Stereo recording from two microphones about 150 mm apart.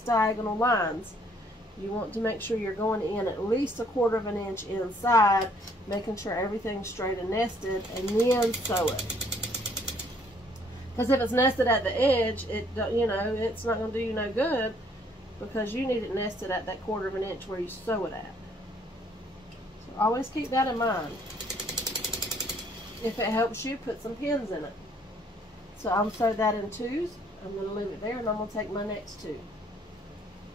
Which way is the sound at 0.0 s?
20° left (ahead or behind).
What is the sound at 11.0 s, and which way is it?
A woman's voice, 15° left (ahead or behind).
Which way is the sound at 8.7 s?
15° left (ahead or behind).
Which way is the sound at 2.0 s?
15° left (ahead or behind).